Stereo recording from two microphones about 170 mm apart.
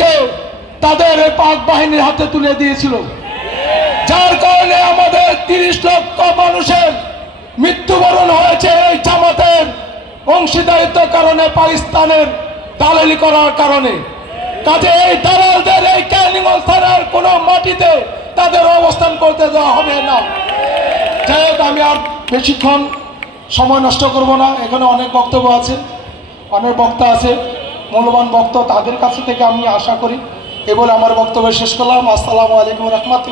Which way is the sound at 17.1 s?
30° right (ahead or behind).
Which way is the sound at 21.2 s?
30° right (ahead or behind).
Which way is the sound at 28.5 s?
30° right (ahead or behind).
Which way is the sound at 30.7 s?
30° right (ahead or behind).